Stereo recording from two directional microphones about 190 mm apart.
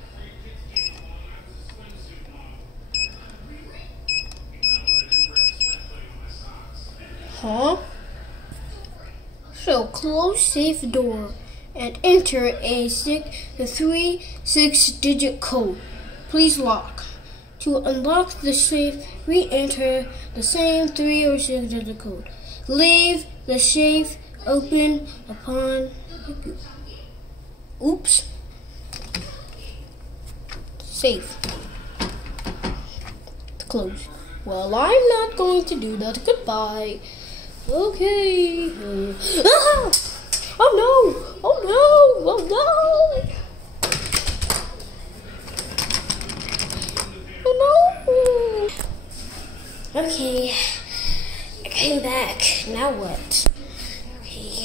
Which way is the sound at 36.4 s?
20° left (ahead or behind).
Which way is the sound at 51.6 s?
5° left (ahead or behind).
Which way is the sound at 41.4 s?
15° left (ahead or behind).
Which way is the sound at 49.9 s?
5° left (ahead or behind).